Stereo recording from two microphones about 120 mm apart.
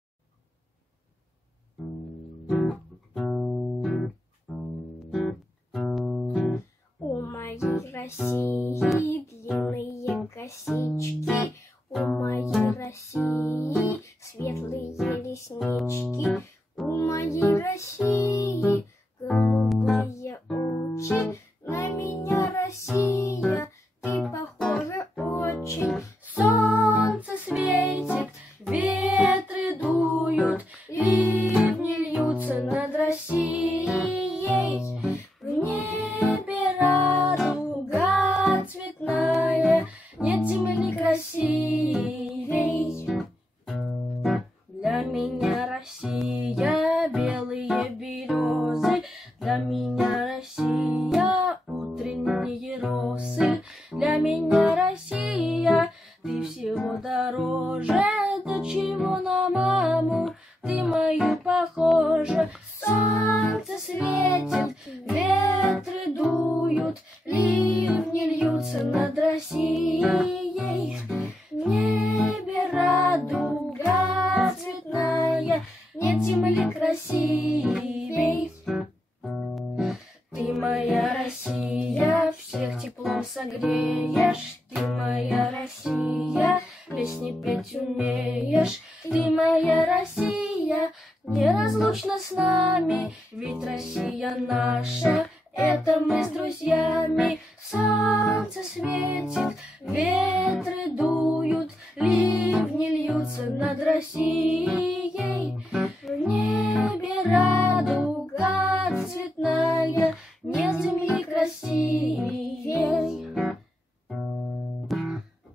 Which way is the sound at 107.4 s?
20° left (ahead or behind).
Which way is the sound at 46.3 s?
10° right (ahead or behind).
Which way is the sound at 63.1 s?
15° left (ahead or behind).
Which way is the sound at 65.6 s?
10° right (ahead or behind).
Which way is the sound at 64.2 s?
25° left (ahead or behind).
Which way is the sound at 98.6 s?
5° right (ahead or behind).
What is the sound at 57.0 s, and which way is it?
Music, 5° right (ahead or behind).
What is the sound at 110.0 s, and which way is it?
Music, 5° right (ahead or behind).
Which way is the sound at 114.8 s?
Centre (ahead or behind).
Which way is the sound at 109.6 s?
20° left (ahead or behind).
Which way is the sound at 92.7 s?
5° right (ahead or behind).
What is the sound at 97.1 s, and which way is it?
Female singing, centre (ahead or behind).